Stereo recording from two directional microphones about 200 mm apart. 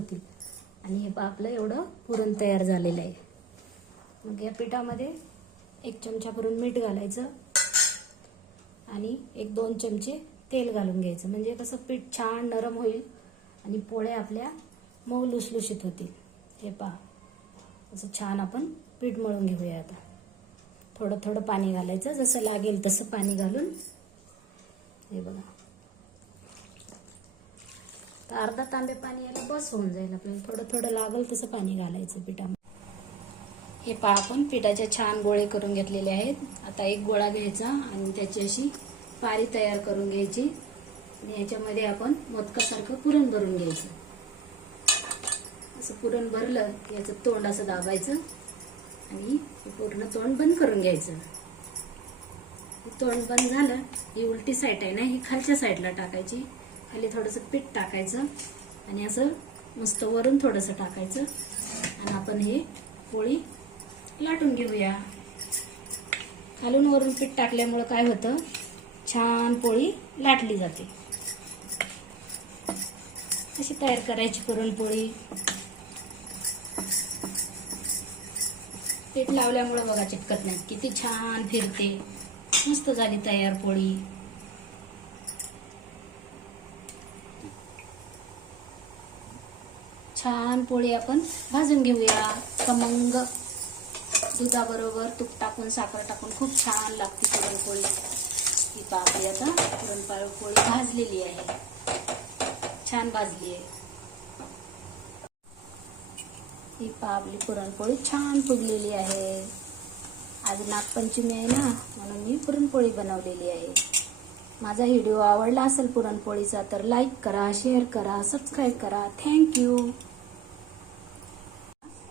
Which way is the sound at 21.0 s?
35° left (ahead or behind).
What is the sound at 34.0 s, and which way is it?
A woman's voice, 35° left (ahead or behind).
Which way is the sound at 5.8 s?
25° left (ahead or behind).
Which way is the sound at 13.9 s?
40° left (ahead or behind).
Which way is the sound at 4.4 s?
45° left (ahead or behind).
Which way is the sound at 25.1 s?
40° left (ahead or behind).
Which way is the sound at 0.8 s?
50° left (ahead or behind).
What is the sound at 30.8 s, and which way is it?
A woman's voice, 35° left (ahead or behind).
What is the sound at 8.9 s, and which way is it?
A woman's voice, 35° left (ahead or behind).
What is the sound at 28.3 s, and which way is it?
Speech, 45° left (ahead or behind).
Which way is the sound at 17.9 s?
30° left (ahead or behind).